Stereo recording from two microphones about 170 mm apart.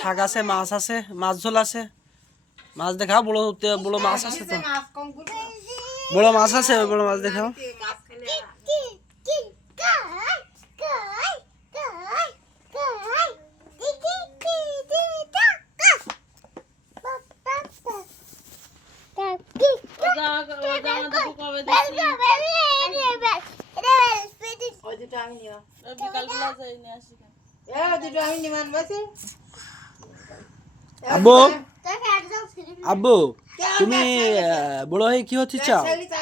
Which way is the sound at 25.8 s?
10° right (ahead or behind).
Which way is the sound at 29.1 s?
15° right (ahead or behind).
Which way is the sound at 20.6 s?
5° left (ahead or behind).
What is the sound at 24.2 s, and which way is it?
Child singing, centre (ahead or behind).